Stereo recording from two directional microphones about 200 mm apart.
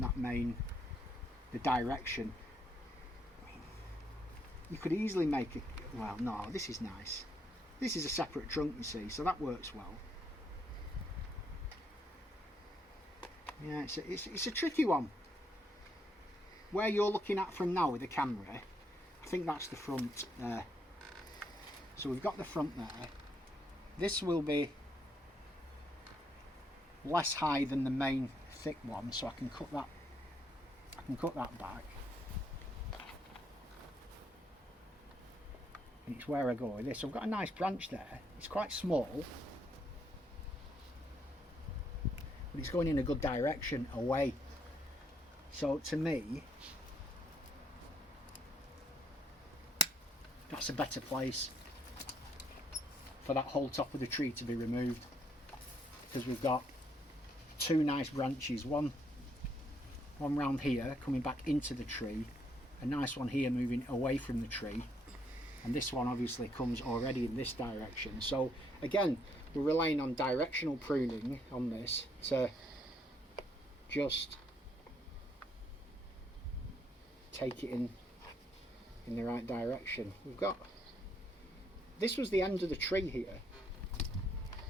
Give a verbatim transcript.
that main, the direction. You could easily make it, well no, this is nice. This is a separate trunk, you see, so that works well. Yeah, it's a, it's, it's a tricky one. Where you're looking at from now with the camera, I think that's the front there. So we've got the front there. This will be less high than the main thick one, so I can cut that I can cut that back. And it's where I go with this. So I've got a nice branch there. It's quite small, but it's going in a good direction away. So to me, that's a better place for that whole top of the tree to be removed, because we've got two nice branches, one one round here coming back into the tree, a nice one here moving away from the tree, and this one obviously comes already in this direction. So again, we're relying on directional pruning on this to just take it in in the right direction. We've got, this was the end of the tree here,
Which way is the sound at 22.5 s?
20° right (ahead or behind).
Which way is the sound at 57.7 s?
30° left (ahead or behind).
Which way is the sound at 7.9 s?
10° left (ahead or behind).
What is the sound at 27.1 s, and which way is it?
Speech, 15° right (ahead or behind).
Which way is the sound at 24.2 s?
20° right (ahead or behind).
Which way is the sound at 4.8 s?
10° left (ahead or behind).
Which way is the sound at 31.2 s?
5° right (ahead or behind).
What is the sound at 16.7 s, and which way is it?
Speech, 10° left (ahead or behind).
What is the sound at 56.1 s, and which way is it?
Speech, 25° left (ahead or behind).